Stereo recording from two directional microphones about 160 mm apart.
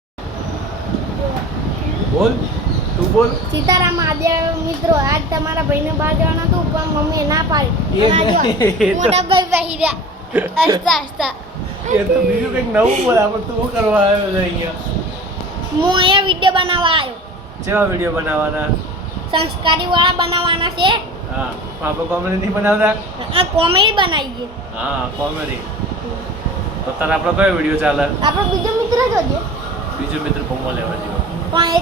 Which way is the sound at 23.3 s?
35° right (ahead or behind).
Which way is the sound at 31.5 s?
30° right (ahead or behind).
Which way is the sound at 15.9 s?
30° right (ahead or behind).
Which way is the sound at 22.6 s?
15° right (ahead or behind).